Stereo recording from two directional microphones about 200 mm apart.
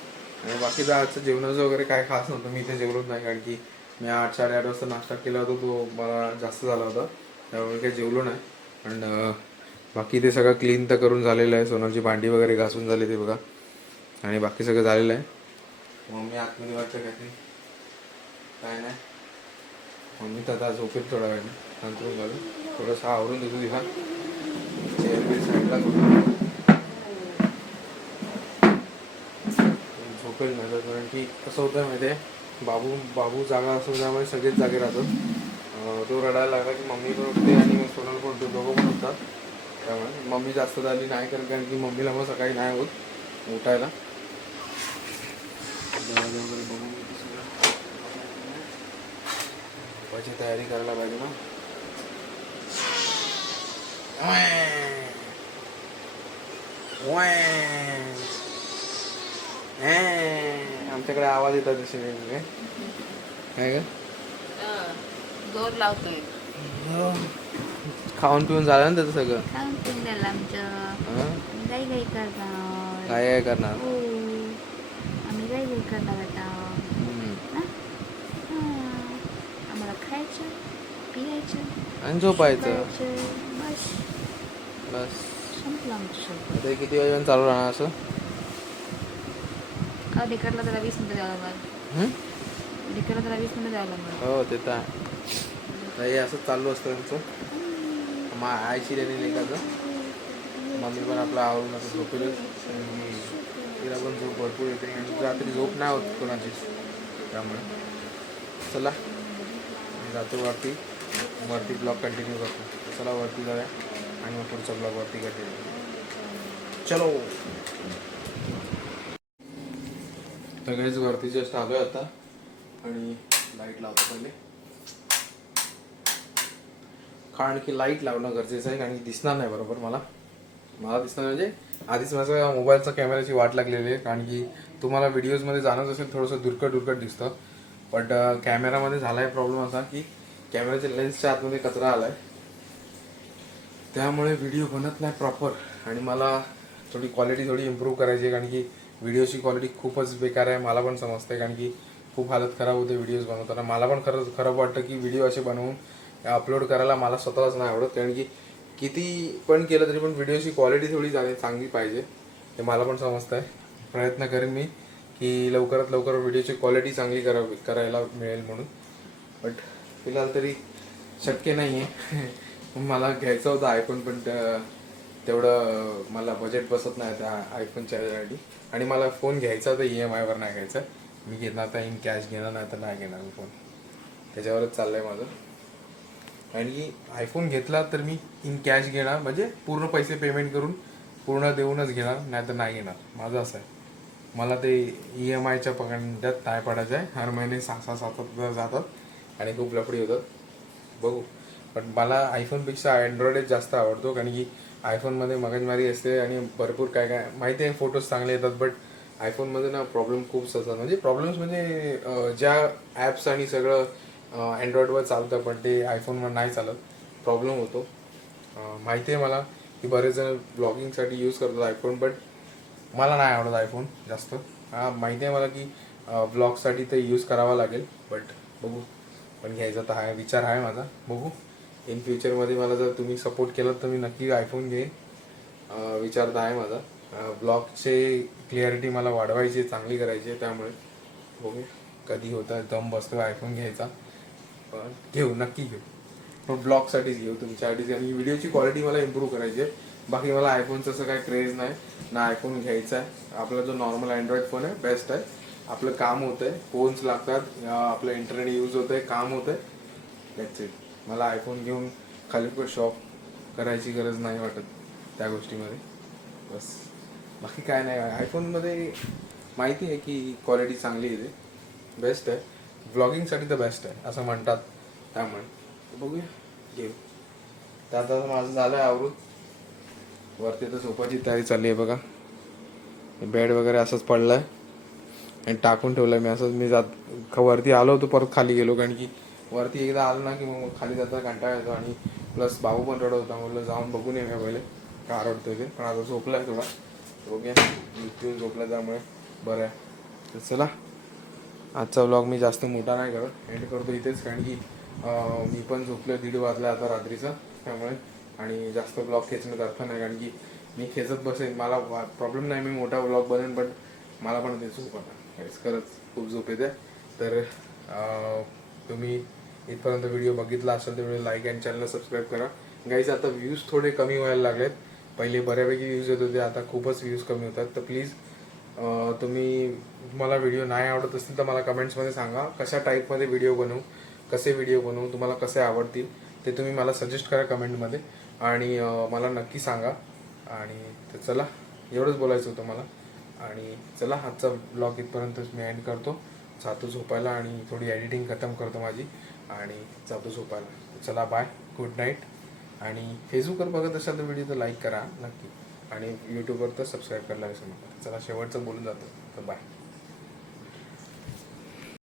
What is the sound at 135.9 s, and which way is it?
A man's voice, 10° right (ahead or behind).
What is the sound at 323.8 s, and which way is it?
Speech, 15° right (ahead or behind).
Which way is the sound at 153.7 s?
10° right (ahead or behind).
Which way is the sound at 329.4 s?
20° right (ahead or behind).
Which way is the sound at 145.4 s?
10° right (ahead or behind).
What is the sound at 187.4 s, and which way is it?
Speech, 10° right (ahead or behind).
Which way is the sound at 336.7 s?
15° right (ahead or behind).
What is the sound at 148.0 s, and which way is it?
A man's voice, 10° right (ahead or behind).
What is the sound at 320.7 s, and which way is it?
Speech, 15° right (ahead or behind).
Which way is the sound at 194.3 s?
10° right (ahead or behind).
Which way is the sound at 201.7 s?
10° right (ahead or behind).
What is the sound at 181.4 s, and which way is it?
Speech, 10° right (ahead or behind).